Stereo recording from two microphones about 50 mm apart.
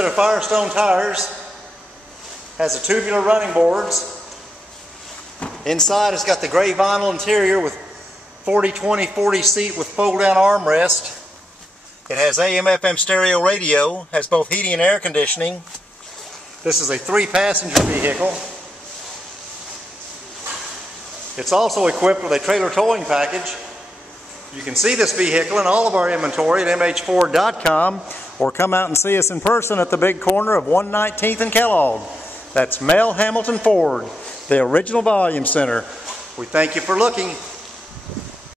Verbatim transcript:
set of Firestone tires. Has the tubular running boards. Inside it's got the gray vinyl interior with forty twenty forty seat with fold down armrest. It has A M F M stereo radio, has both heating and air conditioning. This is a three passenger vehicle. It's also equipped with a trailer towing package. You can see this vehicle and all of our inventory at M H Ford dot com or come out and see us in person at the big corner of one nineteenth and Kellogg. That's Mel Hamilton Ford, the original volume center. We thank you for looking.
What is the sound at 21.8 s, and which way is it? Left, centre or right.
A man's voice, right.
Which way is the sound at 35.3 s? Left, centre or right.
Left.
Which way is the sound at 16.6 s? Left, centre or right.
Centre.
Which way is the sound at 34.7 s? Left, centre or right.
Left.